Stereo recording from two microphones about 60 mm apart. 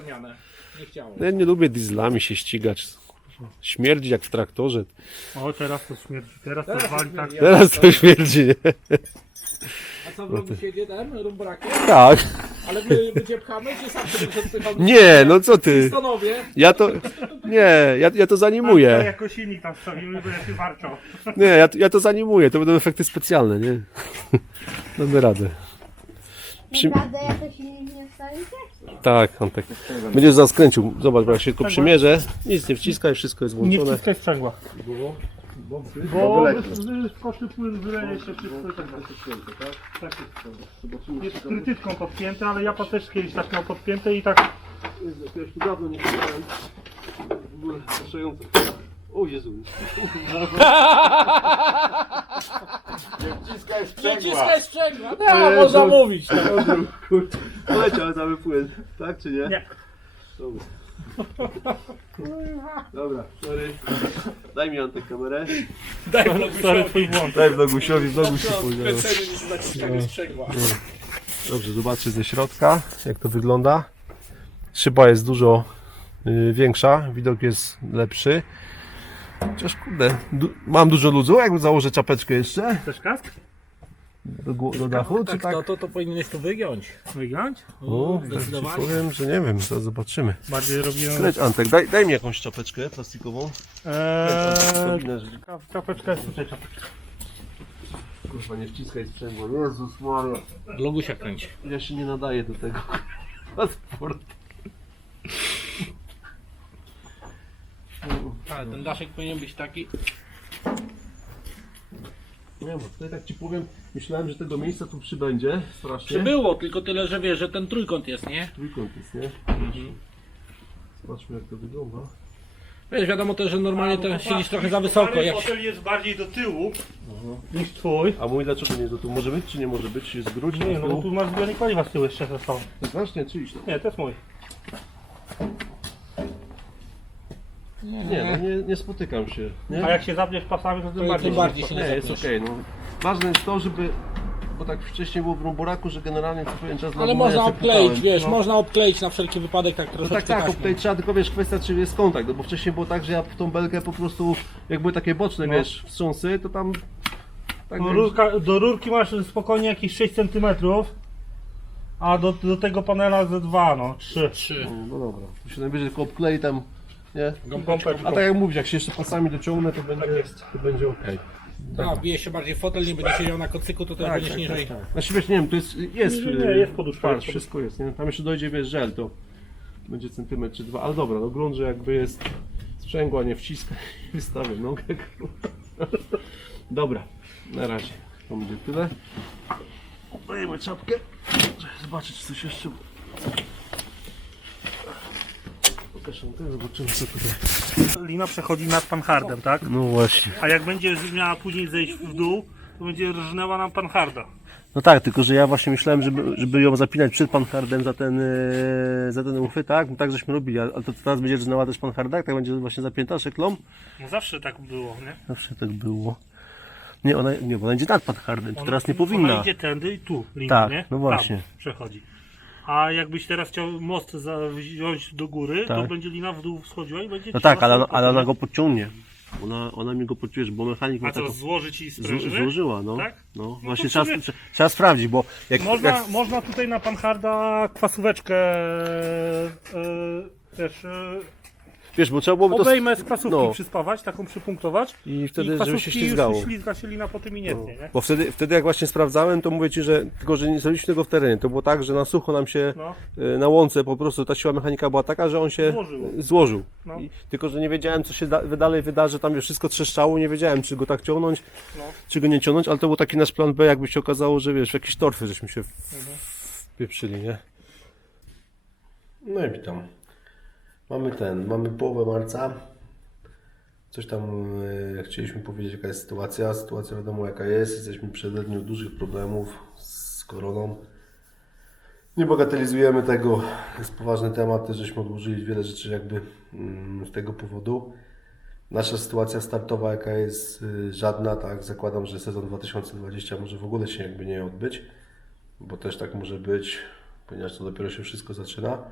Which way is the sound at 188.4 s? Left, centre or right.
Left.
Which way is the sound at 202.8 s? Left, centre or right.
Right.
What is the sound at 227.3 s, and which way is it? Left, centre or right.
Speech, right.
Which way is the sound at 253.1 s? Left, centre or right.
Right.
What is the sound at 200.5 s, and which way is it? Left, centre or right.
Speech, centre.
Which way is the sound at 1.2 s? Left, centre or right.
Right.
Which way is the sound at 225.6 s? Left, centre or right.
Right.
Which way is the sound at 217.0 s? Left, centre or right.
Right.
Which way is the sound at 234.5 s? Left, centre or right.
Right.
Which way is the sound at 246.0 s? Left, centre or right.
Centre.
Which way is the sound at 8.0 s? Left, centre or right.
Centre.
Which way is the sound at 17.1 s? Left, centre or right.
Centre.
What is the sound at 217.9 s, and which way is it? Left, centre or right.
Speech, right.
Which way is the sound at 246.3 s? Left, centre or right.
Centre.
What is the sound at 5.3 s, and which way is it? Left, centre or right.
Rub, centre.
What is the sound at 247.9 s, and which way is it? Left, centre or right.
Speech, right.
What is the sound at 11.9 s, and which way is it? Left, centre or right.
Speech, right.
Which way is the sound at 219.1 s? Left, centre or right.
Right.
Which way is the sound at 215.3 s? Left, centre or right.
Right.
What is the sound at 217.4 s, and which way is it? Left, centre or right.
Speech, right.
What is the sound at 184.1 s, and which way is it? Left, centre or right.
Speech, centre.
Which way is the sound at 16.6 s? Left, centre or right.
Centre.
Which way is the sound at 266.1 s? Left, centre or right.
Right.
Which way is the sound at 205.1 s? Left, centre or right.
Right.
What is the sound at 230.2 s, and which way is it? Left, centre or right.
Speech, right.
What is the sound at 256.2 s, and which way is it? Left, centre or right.
Speech, right.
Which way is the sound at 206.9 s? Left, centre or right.
Right.